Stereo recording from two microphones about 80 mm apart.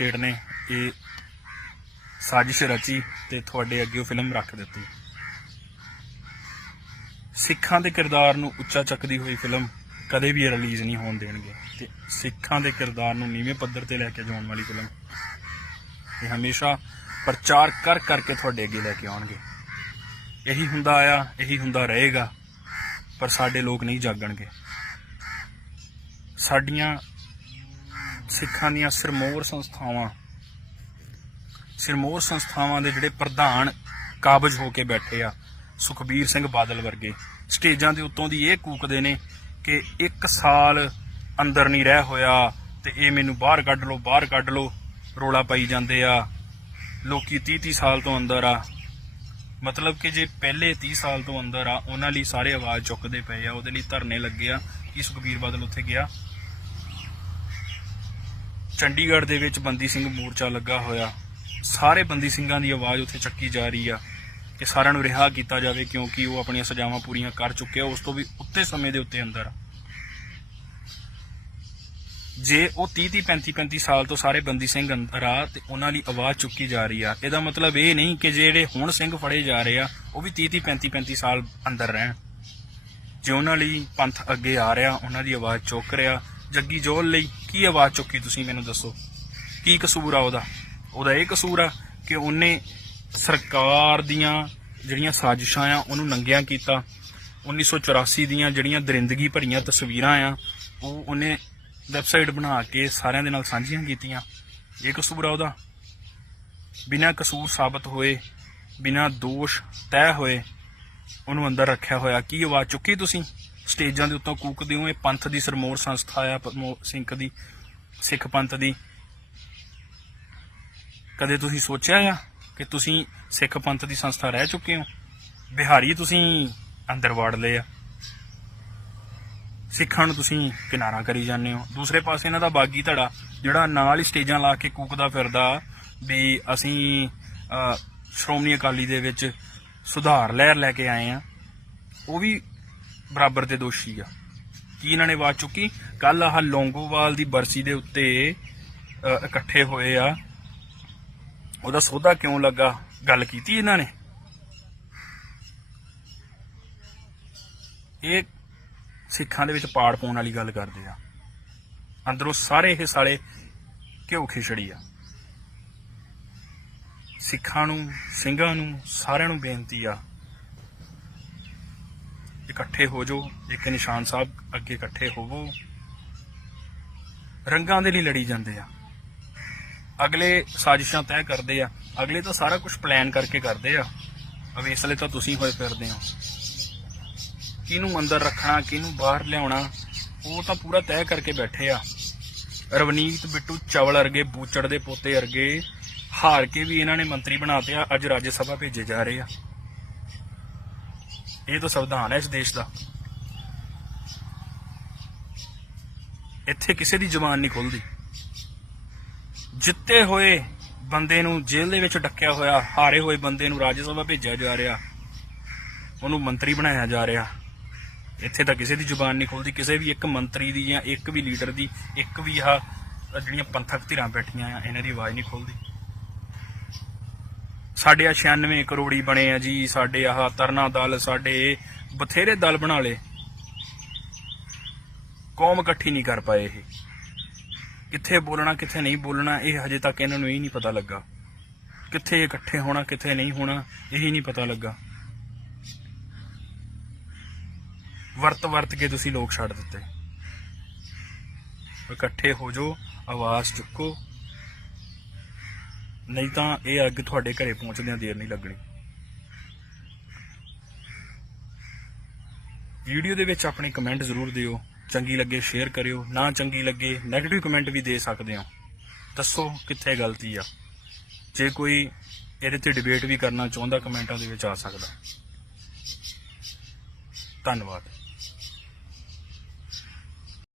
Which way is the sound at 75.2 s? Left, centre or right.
Centre.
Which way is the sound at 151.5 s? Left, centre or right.
Right.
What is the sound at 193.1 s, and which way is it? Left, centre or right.
Speech, centre.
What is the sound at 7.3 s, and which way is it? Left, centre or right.
Speech, right.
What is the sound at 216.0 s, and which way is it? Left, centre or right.
Speech, right.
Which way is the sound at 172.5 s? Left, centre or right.
Right.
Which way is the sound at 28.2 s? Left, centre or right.
Right.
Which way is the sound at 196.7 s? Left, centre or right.
Right.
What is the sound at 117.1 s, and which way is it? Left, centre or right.
Speech, centre.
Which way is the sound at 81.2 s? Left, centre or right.
Right.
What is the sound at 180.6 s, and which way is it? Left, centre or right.
Speech, right.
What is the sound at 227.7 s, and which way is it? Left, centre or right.
Speech, right.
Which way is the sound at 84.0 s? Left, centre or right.
Centre.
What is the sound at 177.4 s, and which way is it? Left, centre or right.
Speech, right.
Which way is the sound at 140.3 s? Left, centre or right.
Right.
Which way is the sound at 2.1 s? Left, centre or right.
Right.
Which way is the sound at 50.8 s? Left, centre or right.
Right.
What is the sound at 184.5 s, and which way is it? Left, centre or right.
Speech, right.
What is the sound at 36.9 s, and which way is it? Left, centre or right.
A man's voice, right.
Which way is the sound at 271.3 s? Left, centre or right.
Right.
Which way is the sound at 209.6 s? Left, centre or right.
Right.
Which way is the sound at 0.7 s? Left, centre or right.
Right.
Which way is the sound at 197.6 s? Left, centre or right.
Centre.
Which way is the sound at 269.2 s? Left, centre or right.
Right.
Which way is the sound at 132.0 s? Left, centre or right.
Right.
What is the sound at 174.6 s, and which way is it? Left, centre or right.
Speech, right.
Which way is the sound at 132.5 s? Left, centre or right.
Centre.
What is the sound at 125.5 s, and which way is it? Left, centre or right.
Speech, right.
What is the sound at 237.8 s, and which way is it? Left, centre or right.
Speech, right.